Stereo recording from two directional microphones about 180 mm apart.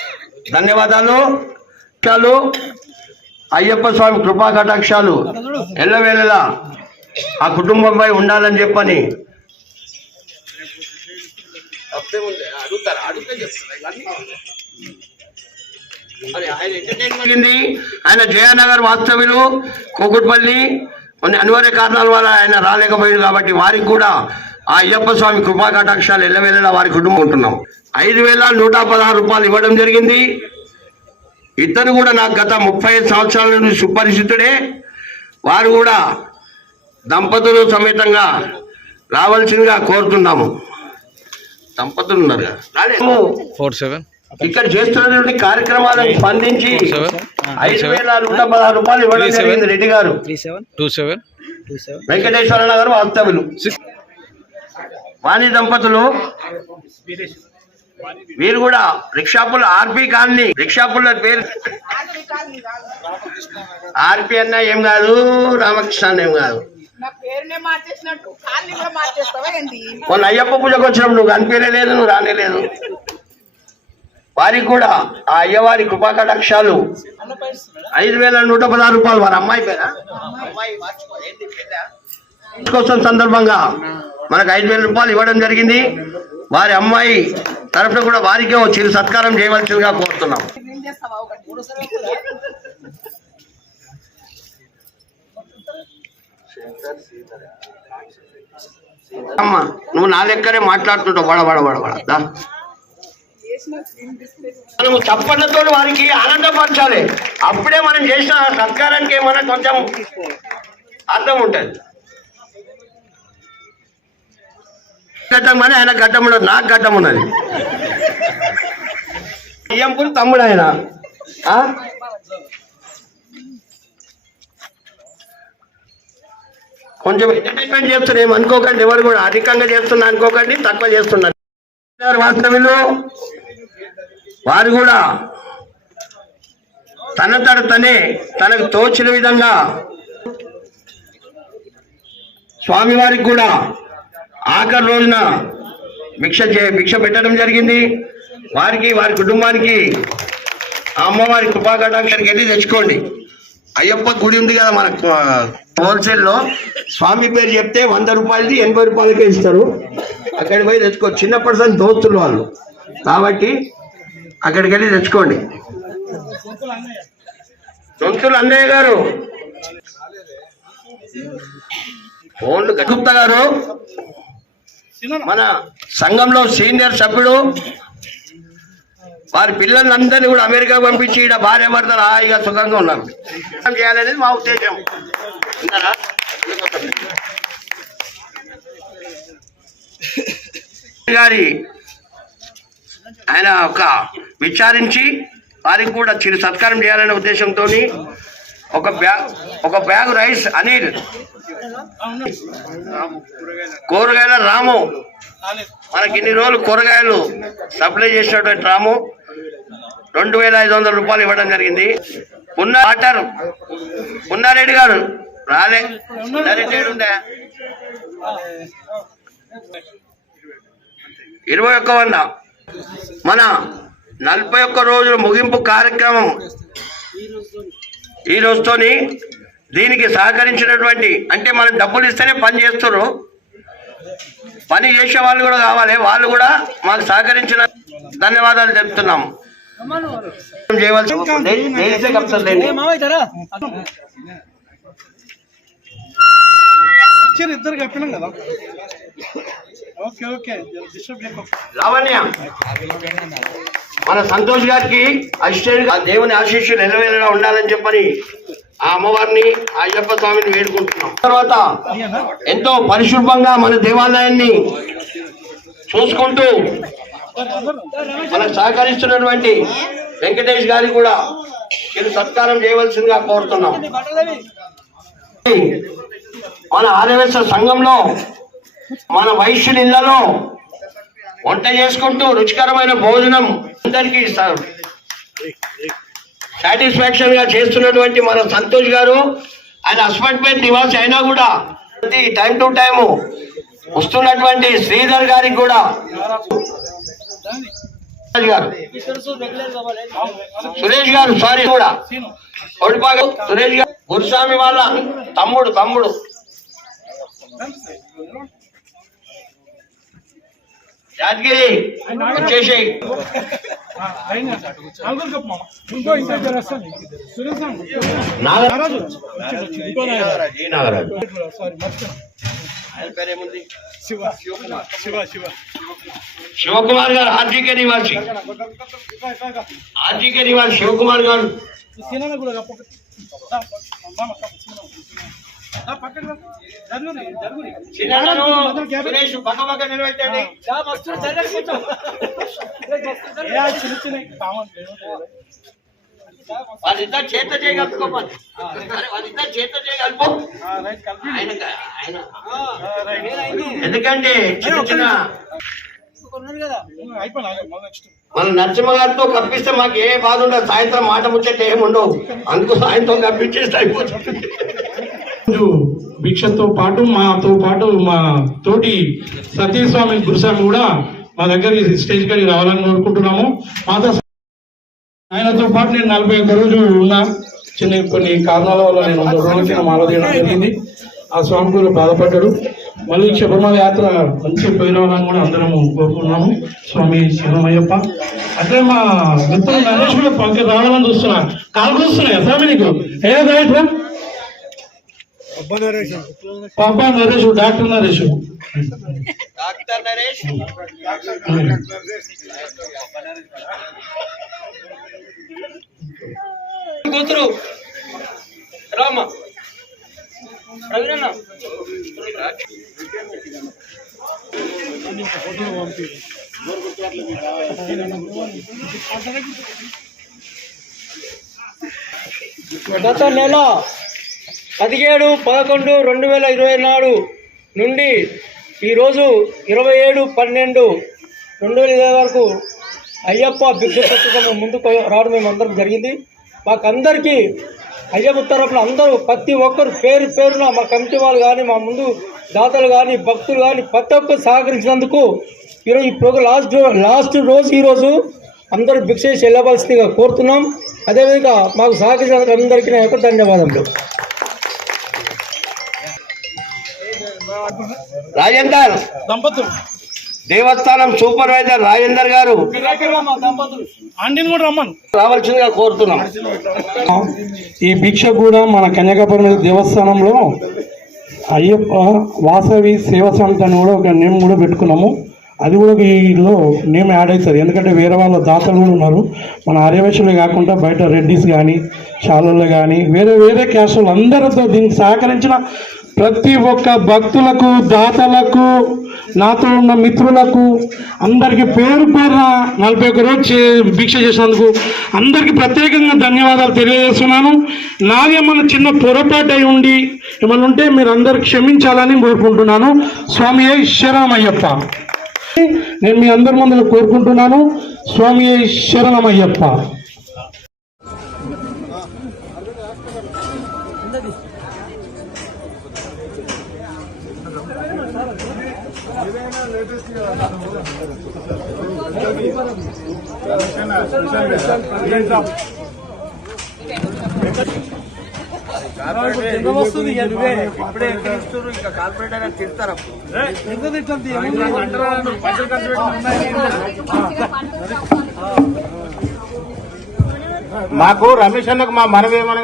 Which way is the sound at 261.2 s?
10° right (ahead or behind).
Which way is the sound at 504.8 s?
45° left (ahead or behind).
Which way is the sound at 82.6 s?
5° right (ahead or behind).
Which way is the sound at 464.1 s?
5° left (ahead or behind).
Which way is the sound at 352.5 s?
Centre (ahead or behind).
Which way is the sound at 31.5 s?
25° right (ahead or behind).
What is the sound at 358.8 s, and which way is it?
A man's voice, 20° right (ahead or behind).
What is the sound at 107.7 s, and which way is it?
A man's voice, 65° left (ahead or behind).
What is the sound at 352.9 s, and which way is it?
A man's voice, 15° right (ahead or behind).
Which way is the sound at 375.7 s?
5° right (ahead or behind).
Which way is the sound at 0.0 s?
65° left (ahead or behind).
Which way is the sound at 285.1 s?
45° left (ahead or behind).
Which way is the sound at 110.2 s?
40° left (ahead or behind).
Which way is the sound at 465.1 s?
30° right (ahead or behind).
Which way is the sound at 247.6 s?
5° right (ahead or behind).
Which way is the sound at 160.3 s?
35° right (ahead or behind).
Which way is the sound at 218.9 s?
25° right (ahead or behind).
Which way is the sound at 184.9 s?
50° left (ahead or behind).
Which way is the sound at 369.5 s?
10° right (ahead or behind).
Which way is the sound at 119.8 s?
10° right (ahead or behind).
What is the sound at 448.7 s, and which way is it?
A man's voice, 50° right (ahead or behind).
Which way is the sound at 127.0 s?
20° right (ahead or behind).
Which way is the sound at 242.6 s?
15° left (ahead or behind).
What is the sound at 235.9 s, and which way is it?
A man's voice, 20° right (ahead or behind).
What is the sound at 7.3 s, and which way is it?
A man's voice, 10° right (ahead or behind).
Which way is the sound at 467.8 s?
40° right (ahead or behind).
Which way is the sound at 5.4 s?
10° left (ahead or behind).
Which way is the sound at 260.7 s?
45° left (ahead or behind).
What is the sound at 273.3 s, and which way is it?
A man's voice, 15° right (ahead or behind).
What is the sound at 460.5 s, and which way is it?
A man's voice, 30° right (ahead or behind).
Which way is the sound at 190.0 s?
60° left (ahead or behind).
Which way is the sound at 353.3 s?
Centre (ahead or behind).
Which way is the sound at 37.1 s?
25° right (ahead or behind).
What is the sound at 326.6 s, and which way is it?
A man's voice, centre (ahead or behind).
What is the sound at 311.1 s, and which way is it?
A man's voice, 5° right (ahead or behind).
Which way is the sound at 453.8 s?
55° left (ahead or behind).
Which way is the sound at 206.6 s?
15° right (ahead or behind).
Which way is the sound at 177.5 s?
40° left (ahead or behind).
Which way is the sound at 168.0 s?
10° right (ahead or behind).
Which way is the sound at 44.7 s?
25° right (ahead or behind).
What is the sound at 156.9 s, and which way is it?
A man's voice, 35° right (ahead or behind).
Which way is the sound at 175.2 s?
25° right (ahead or behind).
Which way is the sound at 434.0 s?
60° left (ahead or behind).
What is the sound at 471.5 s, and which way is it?
A man's voice, 40° right (ahead or behind).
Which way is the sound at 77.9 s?
10° right (ahead or behind).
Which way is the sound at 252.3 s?
55° left (ahead or behind).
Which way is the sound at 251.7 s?
10° right (ahead or behind).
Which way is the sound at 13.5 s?
50° left (ahead or behind).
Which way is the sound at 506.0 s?
30° right (ahead or behind).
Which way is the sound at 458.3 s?
35° right (ahead or behind).